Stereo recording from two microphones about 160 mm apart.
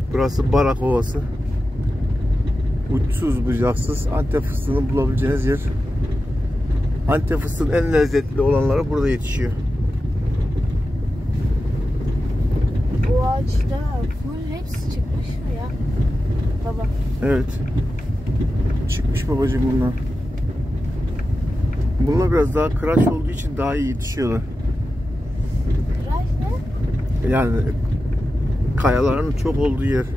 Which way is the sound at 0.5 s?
5° right (ahead or behind).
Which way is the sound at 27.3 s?
10° right (ahead or behind).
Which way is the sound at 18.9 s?
20° right (ahead or behind).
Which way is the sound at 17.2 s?
10° right (ahead or behind).